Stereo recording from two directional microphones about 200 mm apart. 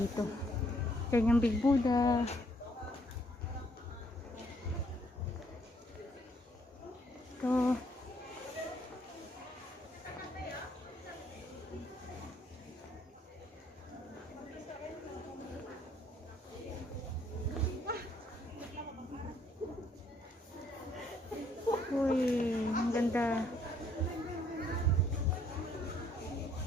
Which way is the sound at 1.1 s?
5° left (ahead or behind).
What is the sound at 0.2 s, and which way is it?
Speech, 20° left (ahead or behind).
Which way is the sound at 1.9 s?
20° left (ahead or behind).